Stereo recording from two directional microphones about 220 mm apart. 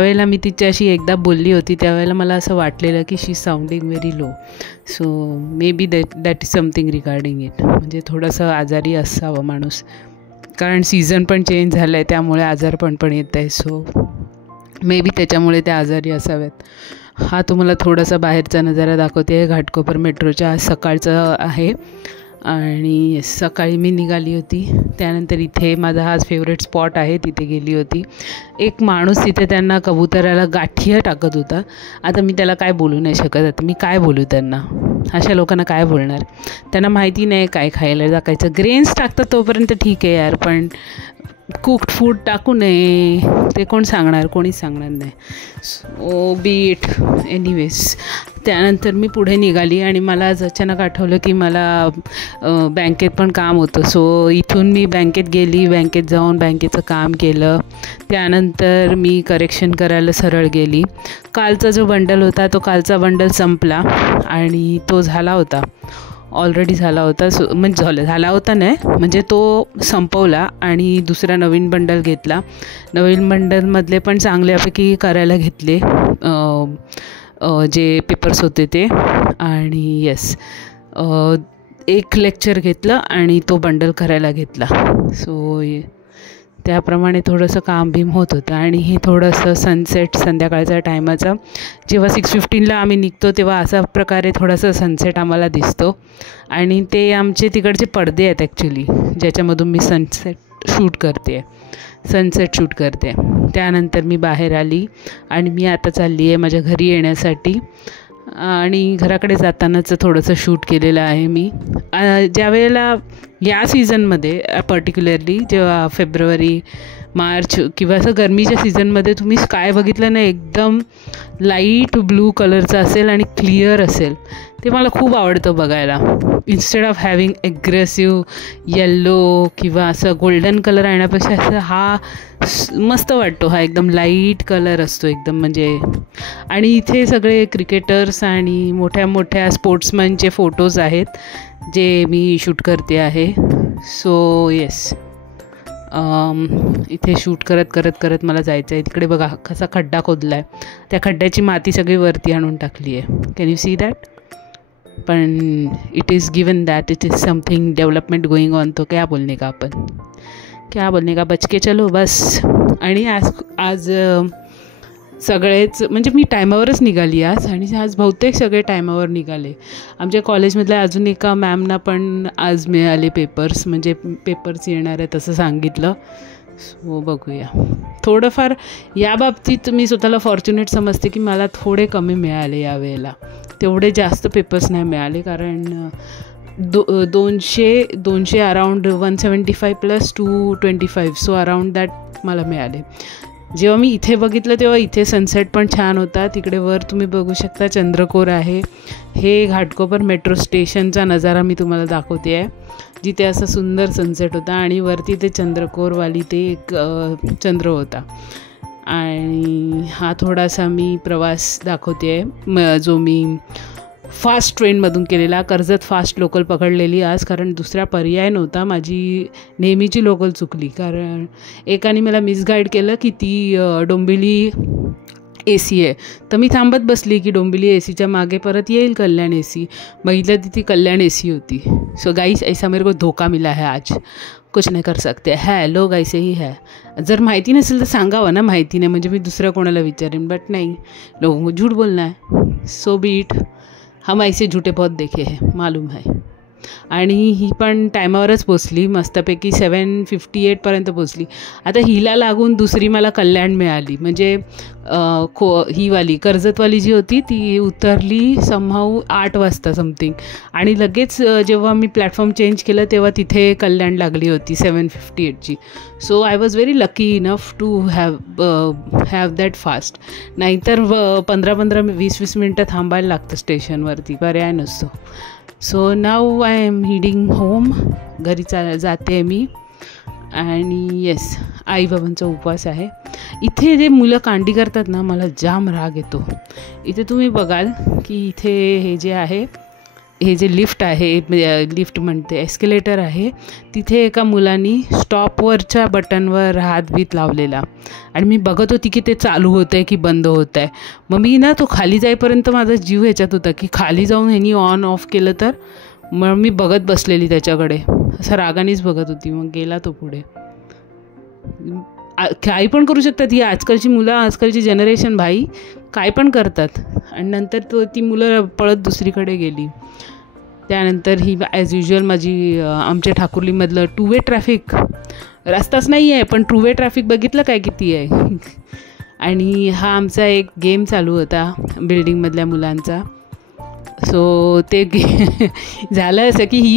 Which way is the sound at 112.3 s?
35° left (ahead or behind).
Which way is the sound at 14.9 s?
40° left (ahead or behind).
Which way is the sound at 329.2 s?
35° left (ahead or behind).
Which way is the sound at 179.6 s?
30° left (ahead or behind).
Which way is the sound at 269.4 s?
35° left (ahead or behind).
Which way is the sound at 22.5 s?
40° left (ahead or behind).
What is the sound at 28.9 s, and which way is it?
Speech, 40° left (ahead or behind).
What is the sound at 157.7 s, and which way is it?
Speech, 40° left (ahead or behind).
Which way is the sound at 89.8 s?
40° left (ahead or behind).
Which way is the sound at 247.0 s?
35° left (ahead or behind).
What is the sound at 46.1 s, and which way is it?
Music, 35° left (ahead or behind).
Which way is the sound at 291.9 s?
35° left (ahead or behind).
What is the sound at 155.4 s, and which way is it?
Speech, 30° left (ahead or behind).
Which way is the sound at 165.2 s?
35° left (ahead or behind).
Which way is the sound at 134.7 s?
40° left (ahead or behind).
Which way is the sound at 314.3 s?
35° left (ahead or behind).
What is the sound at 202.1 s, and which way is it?
A woman's voice, 35° left (ahead or behind).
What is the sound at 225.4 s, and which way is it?
Speech, 35° left (ahead or behind).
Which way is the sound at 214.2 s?
30° left (ahead or behind).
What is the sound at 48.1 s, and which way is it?
Speech, 50° left (ahead or behind).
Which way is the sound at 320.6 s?
30° left (ahead or behind).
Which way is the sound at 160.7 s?
40° left (ahead or behind).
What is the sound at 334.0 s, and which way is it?
Speech, 35° left (ahead or behind).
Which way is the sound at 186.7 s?
30° left (ahead or behind).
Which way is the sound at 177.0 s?
35° left (ahead or behind).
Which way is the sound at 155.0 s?
40° left (ahead or behind).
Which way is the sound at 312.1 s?
35° left (ahead or behind).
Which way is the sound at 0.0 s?
40° left (ahead or behind).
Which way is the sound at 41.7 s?
45° left (ahead or behind).